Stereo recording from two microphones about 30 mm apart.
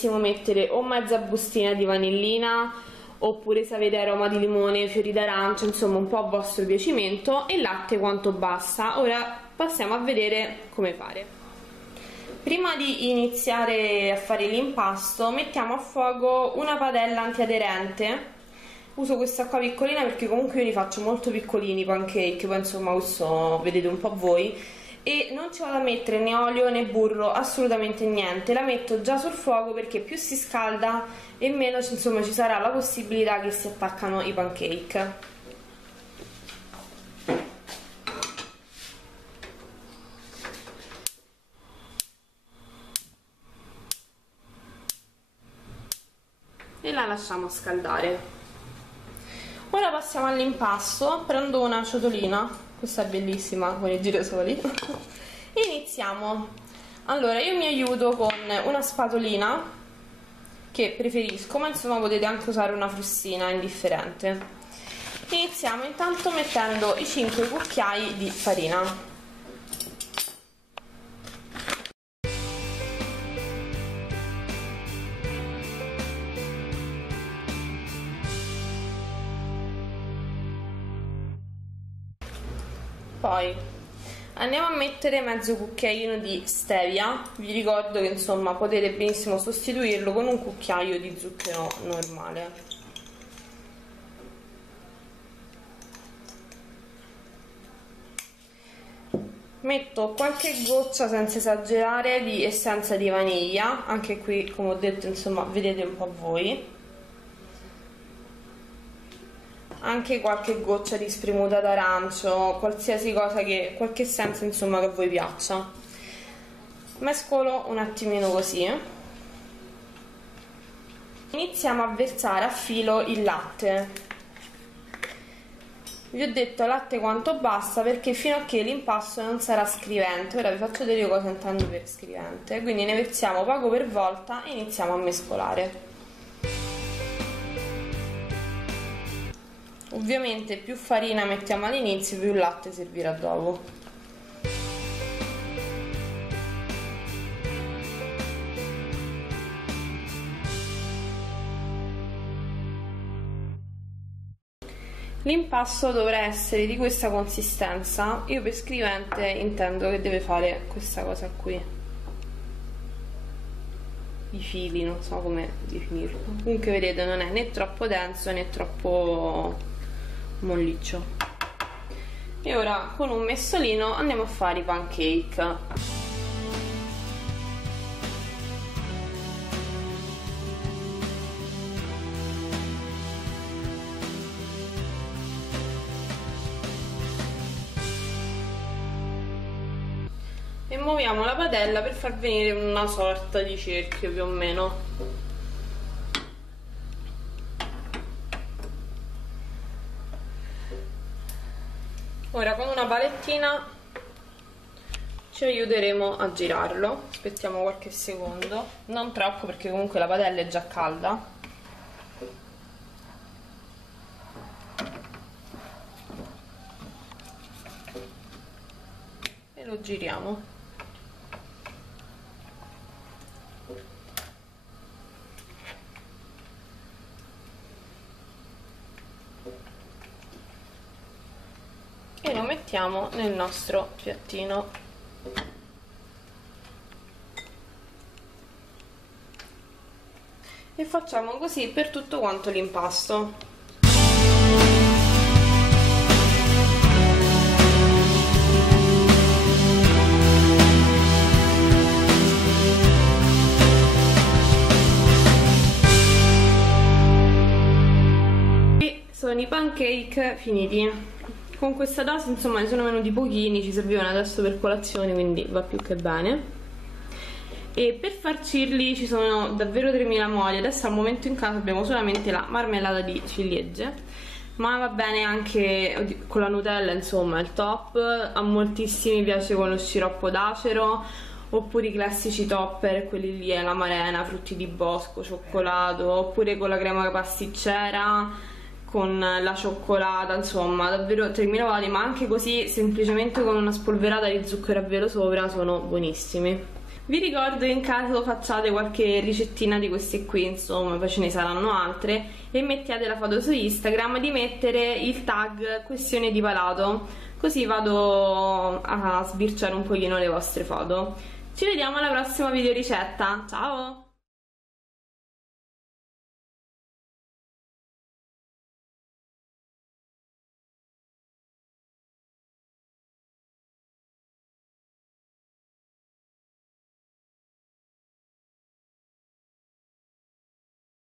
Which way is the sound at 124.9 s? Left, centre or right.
Centre.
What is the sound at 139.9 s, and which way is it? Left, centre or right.
A woman's voice, centre.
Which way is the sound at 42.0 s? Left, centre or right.
Centre.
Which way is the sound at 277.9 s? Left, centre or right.
Right.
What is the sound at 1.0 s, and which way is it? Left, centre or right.
Speech, centre.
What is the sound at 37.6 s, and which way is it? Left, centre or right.
Dishes, centre.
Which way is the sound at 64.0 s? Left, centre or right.
Centre.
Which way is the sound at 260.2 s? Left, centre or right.
Centre.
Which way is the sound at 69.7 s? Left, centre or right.
Centre.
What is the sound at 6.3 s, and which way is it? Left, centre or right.
Speech, left.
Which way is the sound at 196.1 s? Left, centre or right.
Centre.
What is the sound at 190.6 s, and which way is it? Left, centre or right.
A woman's voice, centre.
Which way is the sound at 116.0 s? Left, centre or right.
Centre.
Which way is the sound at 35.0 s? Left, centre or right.
Centre.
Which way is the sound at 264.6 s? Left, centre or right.
Centre.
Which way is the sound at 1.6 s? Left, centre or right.
Left.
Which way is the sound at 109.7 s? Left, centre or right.
Centre.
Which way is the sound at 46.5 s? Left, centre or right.
Centre.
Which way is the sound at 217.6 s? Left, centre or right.
Centre.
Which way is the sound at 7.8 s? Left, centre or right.
Left.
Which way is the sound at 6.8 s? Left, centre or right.
Left.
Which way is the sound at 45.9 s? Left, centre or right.
Centre.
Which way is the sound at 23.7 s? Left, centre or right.
Centre.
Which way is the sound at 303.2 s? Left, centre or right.
Centre.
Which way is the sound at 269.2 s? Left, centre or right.
Centre.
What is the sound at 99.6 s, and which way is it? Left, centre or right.
A woman's voice, centre.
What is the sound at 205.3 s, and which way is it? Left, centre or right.
A woman's voice, centre.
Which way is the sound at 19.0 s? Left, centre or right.
Centre.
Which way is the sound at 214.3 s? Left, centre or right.
Centre.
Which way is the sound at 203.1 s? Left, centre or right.
Centre.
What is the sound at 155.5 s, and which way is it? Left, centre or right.
A woman's voice, centre.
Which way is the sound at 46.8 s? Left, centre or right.
Centre.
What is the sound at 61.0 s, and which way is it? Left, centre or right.
Speech, centre.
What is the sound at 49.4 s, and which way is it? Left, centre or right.
A woman's voice, centre.